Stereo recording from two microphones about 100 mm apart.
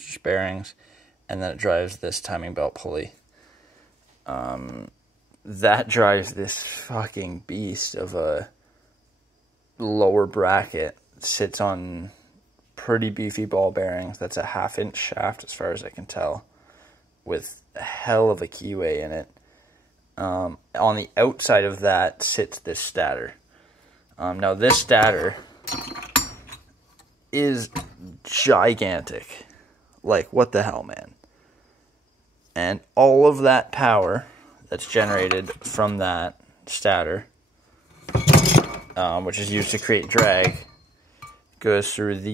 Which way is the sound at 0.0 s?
5° right (ahead or behind).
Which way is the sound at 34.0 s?
15° left (ahead or behind).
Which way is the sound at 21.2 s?
20° left (ahead or behind).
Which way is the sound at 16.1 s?
20° left (ahead or behind).